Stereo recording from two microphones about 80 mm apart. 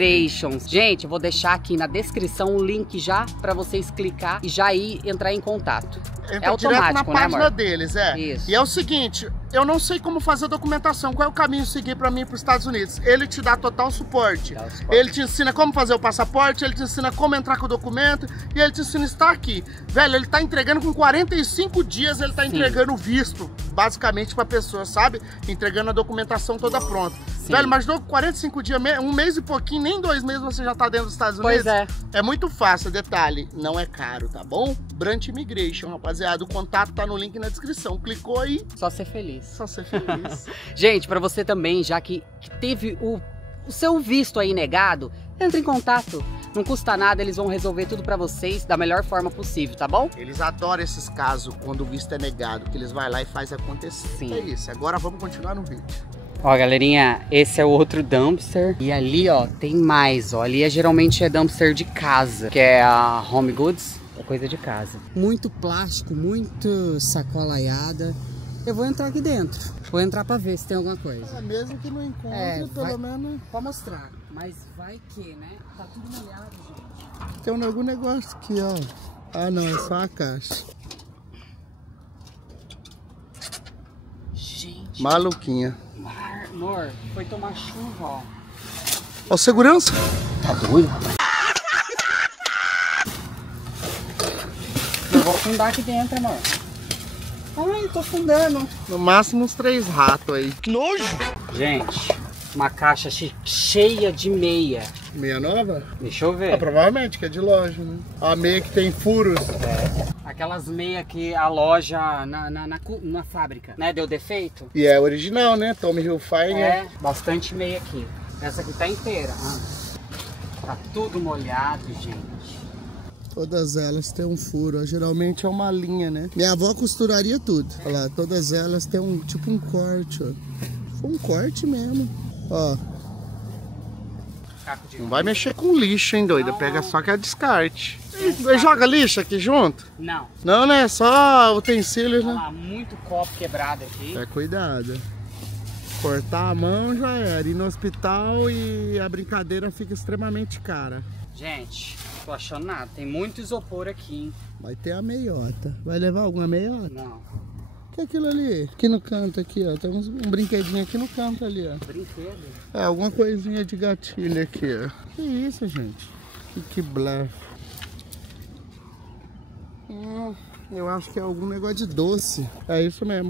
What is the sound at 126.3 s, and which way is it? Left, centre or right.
Speech, right.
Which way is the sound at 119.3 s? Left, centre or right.
Right.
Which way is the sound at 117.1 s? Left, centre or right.
Centre.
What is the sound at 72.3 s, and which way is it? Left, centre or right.
Speech, right.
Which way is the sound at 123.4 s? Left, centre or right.
Right.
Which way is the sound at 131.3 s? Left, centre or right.
Right.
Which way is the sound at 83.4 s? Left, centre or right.
Centre.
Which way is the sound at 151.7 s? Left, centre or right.
Centre.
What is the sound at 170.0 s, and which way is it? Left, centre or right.
Speech, centre.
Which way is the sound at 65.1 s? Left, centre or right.
Right.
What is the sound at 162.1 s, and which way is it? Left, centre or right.
Speech, centre.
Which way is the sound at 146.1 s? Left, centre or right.
Right.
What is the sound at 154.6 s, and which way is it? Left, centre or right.
Speech, right.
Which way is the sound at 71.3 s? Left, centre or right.
Left.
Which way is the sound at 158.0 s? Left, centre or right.
Right.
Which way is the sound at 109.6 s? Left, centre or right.
Centre.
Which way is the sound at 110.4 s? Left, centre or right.
Centre.